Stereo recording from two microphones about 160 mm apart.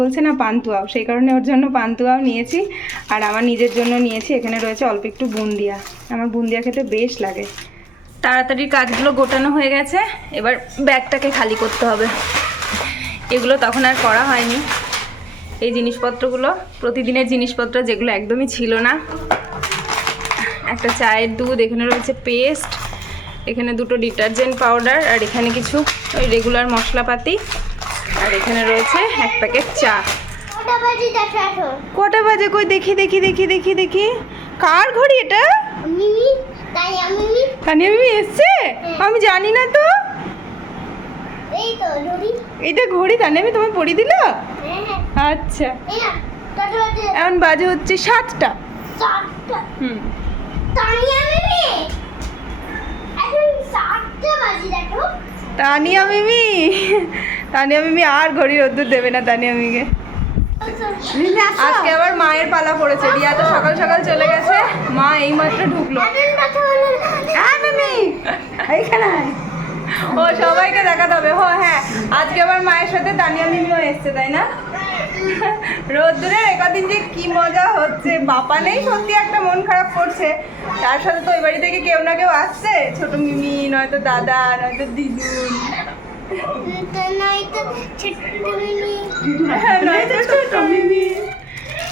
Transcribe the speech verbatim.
বলছে না পান্তুয়াও, সেই কারণে ওর জন্য পান্তুয়াও নিয়েছি আর আমার নিজের জন্য নিয়েছি। এখানে রয়েছে অল্প একটু বুন্দিয়া, আমার বুন্দিয়া খেতে বেশ লাগে। তাড়াতাড়ি কাজগুলো গোটানো হয়ে গেছে, এবার ব্যাগটাকে খালি করতে হবে। এগুলো তখন আর করা হয়নি, এই জিনিসপত্রগুলো প্রতিদিনের জিনিসপত্র যেগুলো একদমই ছিল না। একটা চায়ের দুধ, এখানে রয়েছে পেস্ট, এখানে দুটো ডিটারজেন্ট পাউডার, আর এখানে কিছু ওই রেগুলার মশলাপাতি, আর এখানে রয়েছে এক প্যাকেট চা। কটা বাজে কই দেখি দেখি দেখি দেখি দেখি কার ঘড়ি এটা? তানিয়া মিমি এসছে? আমি জানি না তো। এটা ঘড়ি তানিয়া মিমি তোমায় পরিয়ে দিল? আচ্ছা, এখন বাজে হচ্ছে সাতটা। হুম, তানিয়া মিমি তানিয়া মিমি আর ঘড়ি রোদ্দুর দেবে না তানিয়া মিমিকে। আজকে আবার মায়ের পালা পড়েছে। রিয়া তো সকাল সকাল চলে গেছে, মা এইমাত্র ঢুকলো। ও সবাইকে দেখাতে হবে। ও হ্যাঁ, আজকে আবার মায়ের সাথে তানিয়া মিমিও এসছে, তাই না? রোদ্দুরের একদিন যে কি মজা হচ্ছে, বাবা নেই সত্যি একটা মন খারাপ করছে। তার সাথে তো ওই বাড়ি থেকে কেউ না কেউ আসছে, ছোট মিমি নয়তো দাদা নয়তো দিদুন, নয়তো ছোট মিমি।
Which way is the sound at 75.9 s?
10° right (ahead or behind).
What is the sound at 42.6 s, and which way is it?
A woman's voice, 5° left (ahead or behind).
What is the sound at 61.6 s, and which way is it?
A woman's voice, centre (ahead or behind).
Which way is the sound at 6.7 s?
5° left (ahead or behind).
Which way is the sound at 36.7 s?
30° left (ahead or behind).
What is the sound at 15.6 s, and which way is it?
A woman's voice, 10° left (ahead or behind).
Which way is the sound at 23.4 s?
Centre (ahead or behind).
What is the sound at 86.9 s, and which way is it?
Child singing, 15° left (ahead or behind).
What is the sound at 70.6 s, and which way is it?
A woman's voice, 10° right (ahead or behind).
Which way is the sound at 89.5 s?
10° right (ahead or behind).